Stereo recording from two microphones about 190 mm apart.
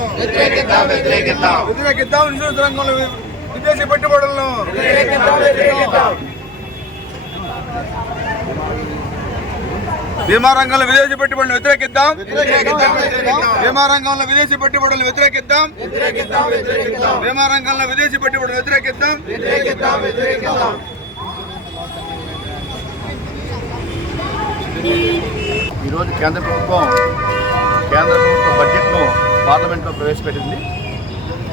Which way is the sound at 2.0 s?
30° right (ahead or behind).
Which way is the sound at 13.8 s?
20° right (ahead or behind).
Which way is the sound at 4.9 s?
40° left (ahead or behind).